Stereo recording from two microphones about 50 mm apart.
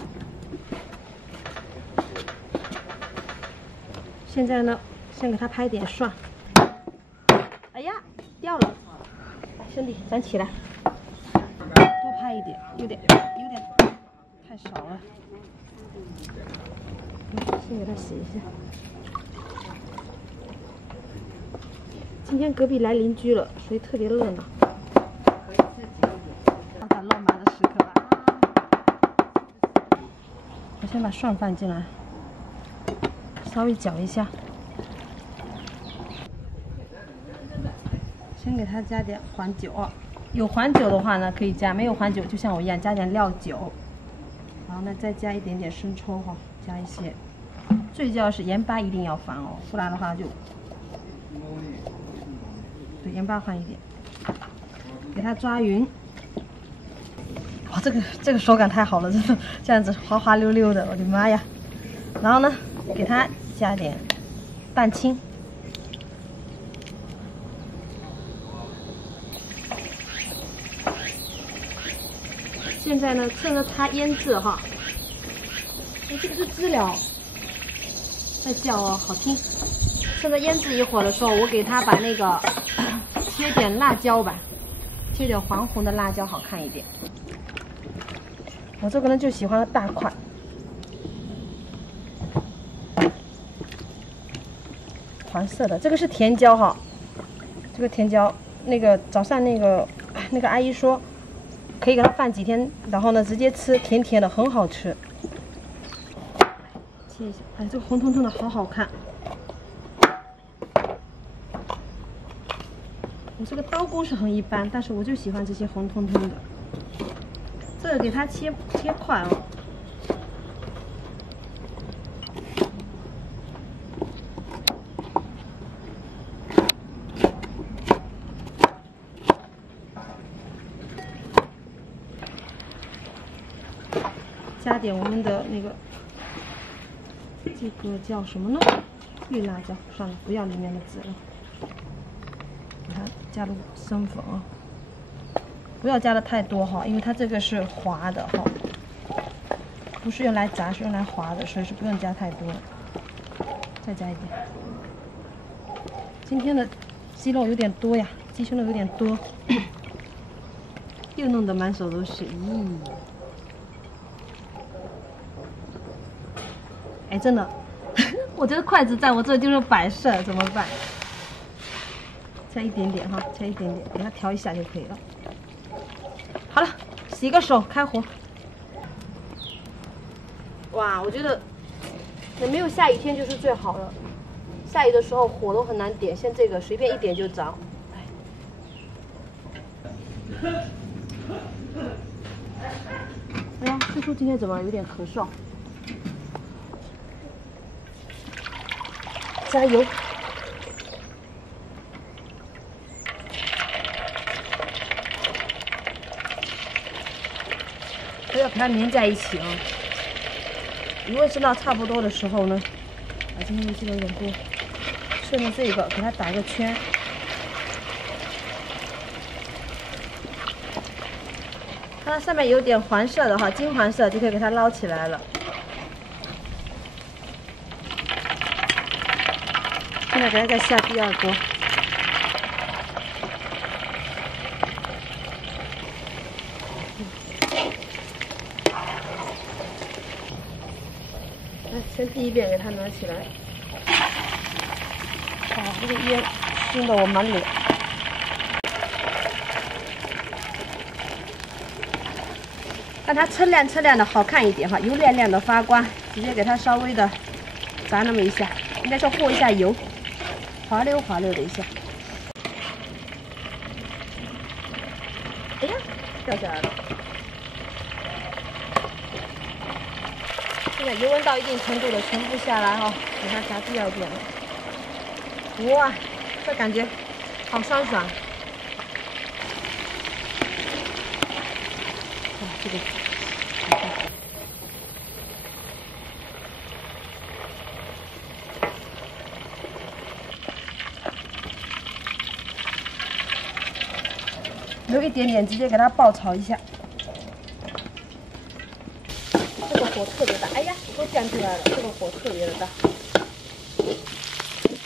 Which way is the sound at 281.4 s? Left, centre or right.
Left.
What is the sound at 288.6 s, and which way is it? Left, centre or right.
Stir, left.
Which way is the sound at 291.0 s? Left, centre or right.
Centre.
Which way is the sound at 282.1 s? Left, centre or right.
Centre.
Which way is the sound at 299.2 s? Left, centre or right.
Centre.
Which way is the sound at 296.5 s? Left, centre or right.
Left.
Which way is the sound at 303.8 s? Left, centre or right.
Centre.